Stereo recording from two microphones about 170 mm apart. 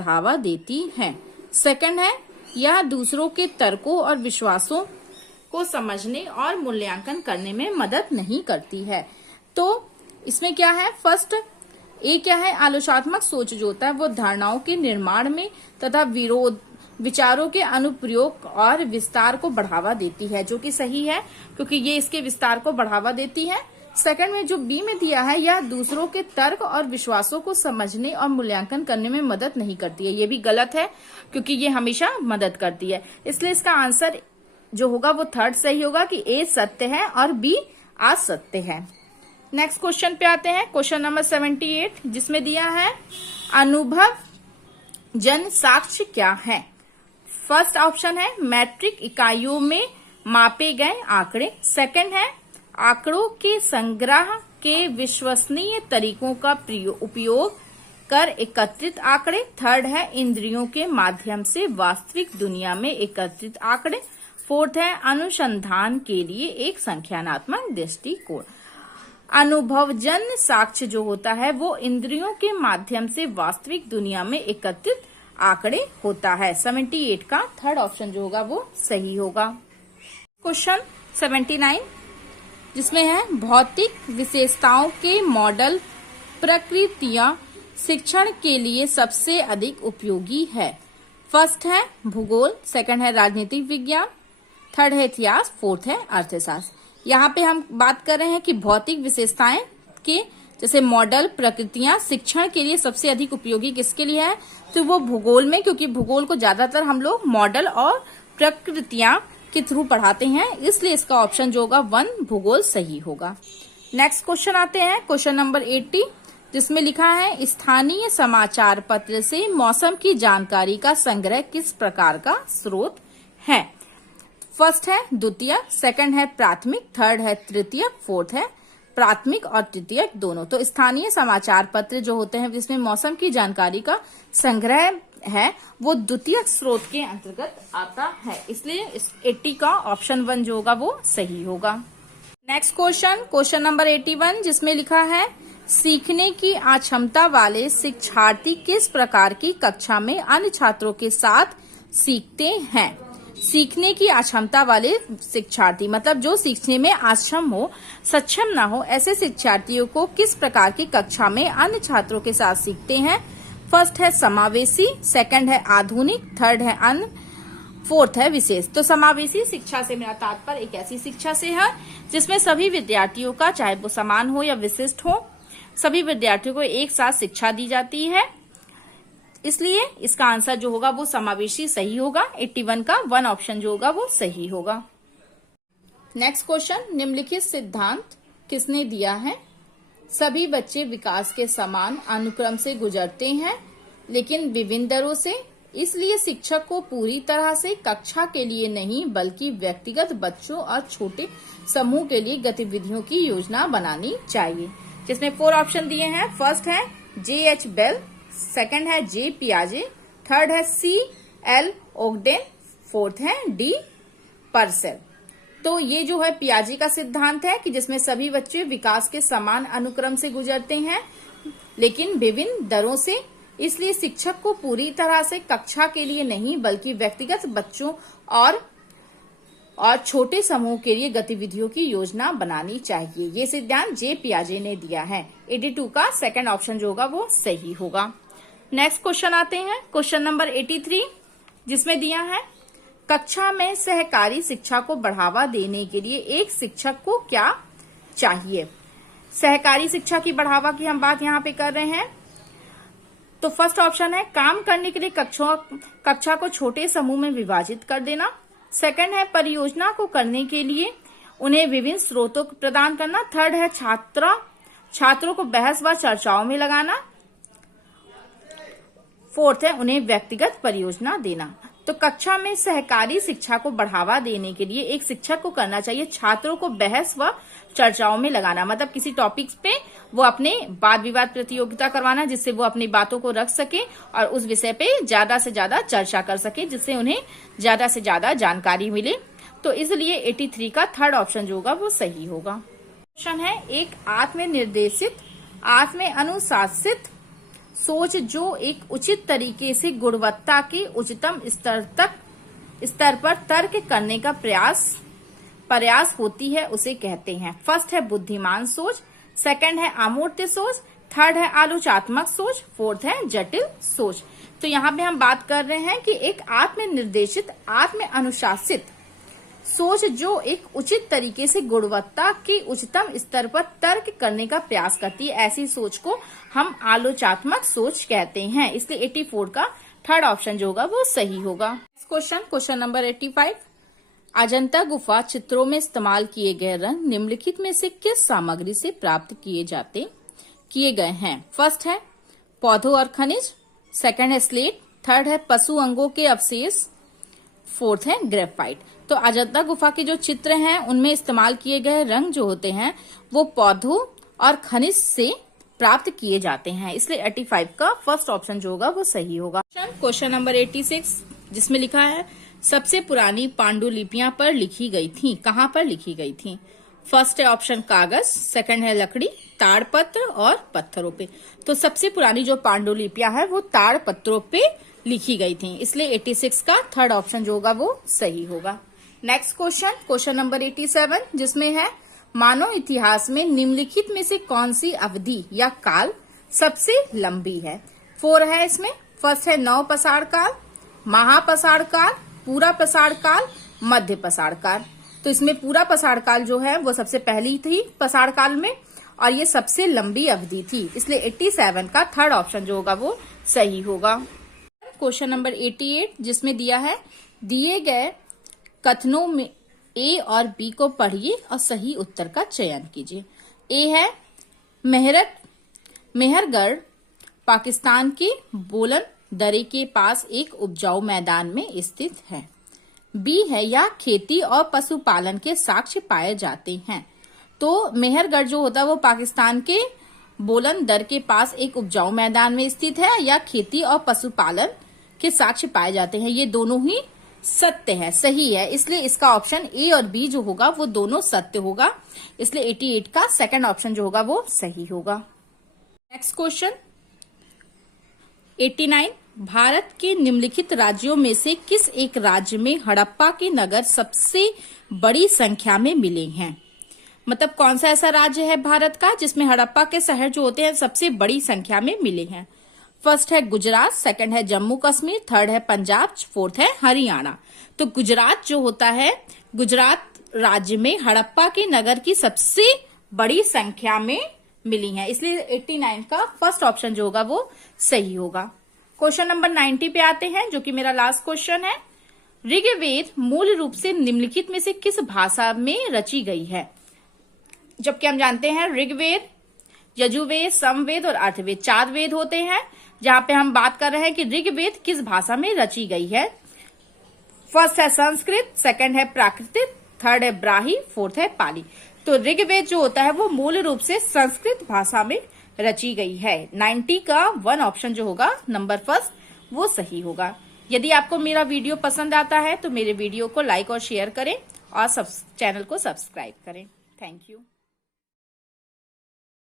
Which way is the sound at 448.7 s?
35° left (ahead or behind).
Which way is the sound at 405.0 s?
30° left (ahead or behind).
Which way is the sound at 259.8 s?
10° left (ahead or behind).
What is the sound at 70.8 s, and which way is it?
A woman's voice, 15° left (ahead or behind).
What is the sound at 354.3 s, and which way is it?
A woman's voice, 25° left (ahead or behind).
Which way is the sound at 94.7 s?
25° left (ahead or behind).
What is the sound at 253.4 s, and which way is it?
A woman's voice, 10° left (ahead or behind).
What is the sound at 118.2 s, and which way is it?
A woman's voice, 25° left (ahead or behind).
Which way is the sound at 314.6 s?
Centre (ahead or behind).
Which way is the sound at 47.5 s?
10° left (ahead or behind).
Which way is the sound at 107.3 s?
Centre (ahead or behind).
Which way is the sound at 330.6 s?
10° left (ahead or behind).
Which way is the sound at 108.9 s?
10° left (ahead or behind).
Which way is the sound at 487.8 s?
5° right (ahead or behind).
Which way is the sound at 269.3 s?
10° left (ahead or behind).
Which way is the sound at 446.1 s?
25° left (ahead or behind).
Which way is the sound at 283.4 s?
5° left (ahead or behind).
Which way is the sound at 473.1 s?
10° left (ahead or behind).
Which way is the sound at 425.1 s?
25° left (ahead or behind).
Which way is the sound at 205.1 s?
5° left (ahead or behind).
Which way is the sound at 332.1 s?
20° left (ahead or behind).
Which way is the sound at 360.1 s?
40° left (ahead or behind).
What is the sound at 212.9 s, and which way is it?
A woman's voice, 15° left (ahead or behind).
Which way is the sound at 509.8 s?
10° left (ahead or behind).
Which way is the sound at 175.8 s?
Centre (ahead or behind).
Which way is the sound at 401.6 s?
15° left (ahead or behind).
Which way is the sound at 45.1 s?
15° left (ahead or behind).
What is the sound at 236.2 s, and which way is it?
A woman's voice, 15° left (ahead or behind).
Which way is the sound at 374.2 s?
35° left (ahead or behind).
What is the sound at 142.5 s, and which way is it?
A woman's voice, 15° left (ahead or behind).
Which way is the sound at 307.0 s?
10° left (ahead or behind).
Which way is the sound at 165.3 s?
20° left (ahead or behind).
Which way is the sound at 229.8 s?
20° left (ahead or behind).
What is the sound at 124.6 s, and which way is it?
A woman's voice, 20° left (ahead or behind).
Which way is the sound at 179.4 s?
15° left (ahead or behind).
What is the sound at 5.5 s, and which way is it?
A woman's voice, centre (ahead or behind).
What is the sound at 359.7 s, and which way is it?
A woman's voice, 25° left (ahead or behind).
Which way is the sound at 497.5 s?
10° left (ahead or behind).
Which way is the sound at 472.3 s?
35° left (ahead or behind).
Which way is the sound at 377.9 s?
15° left (ahead or behind).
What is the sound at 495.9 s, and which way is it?
A woman's voice, 5° left (ahead or behind).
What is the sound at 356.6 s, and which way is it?
A woman's voice, centre (ahead or behind).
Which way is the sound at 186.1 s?
25° left (ahead or behind).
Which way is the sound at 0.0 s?
25° left (ahead or behind).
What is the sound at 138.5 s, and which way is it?
A woman's voice, centre (ahead or behind).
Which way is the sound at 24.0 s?
20° left (ahead or behind).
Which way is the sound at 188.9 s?
25° left (ahead or behind).